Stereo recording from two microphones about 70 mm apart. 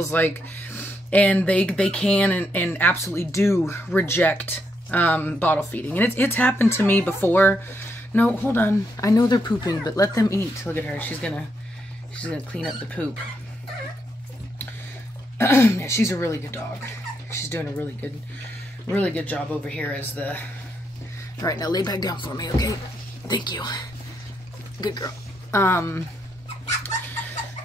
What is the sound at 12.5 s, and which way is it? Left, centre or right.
Speech, centre.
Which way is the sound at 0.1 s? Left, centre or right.
Left.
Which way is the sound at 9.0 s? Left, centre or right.
Left.